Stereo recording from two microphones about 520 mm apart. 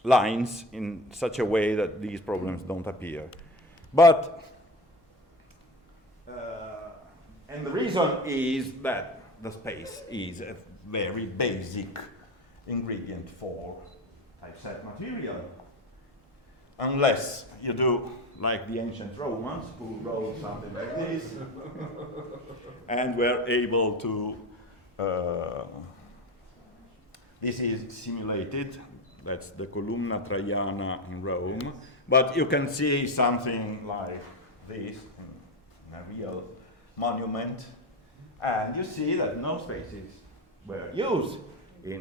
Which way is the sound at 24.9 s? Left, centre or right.
Left.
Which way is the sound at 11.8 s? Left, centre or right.
Left.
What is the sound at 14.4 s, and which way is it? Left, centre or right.
Speech, left.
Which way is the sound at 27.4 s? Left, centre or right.
Left.